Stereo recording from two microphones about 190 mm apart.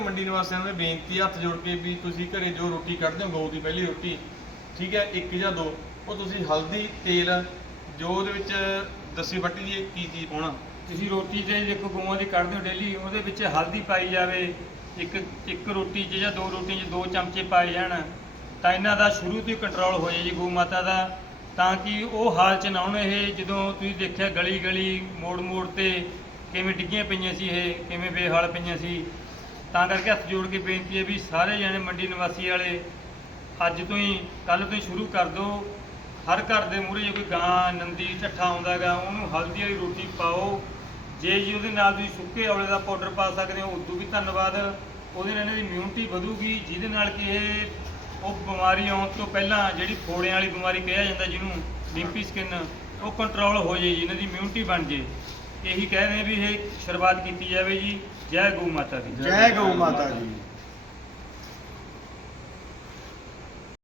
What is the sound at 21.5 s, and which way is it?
Speech, centre (ahead or behind).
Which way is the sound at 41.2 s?
10° right (ahead or behind).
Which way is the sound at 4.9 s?
20° left (ahead or behind).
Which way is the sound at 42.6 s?
15° right (ahead or behind).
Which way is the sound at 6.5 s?
15° left (ahead or behind).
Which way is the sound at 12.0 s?
25° right (ahead or behind).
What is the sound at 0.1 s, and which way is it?
A man's voice, 20° left (ahead or behind).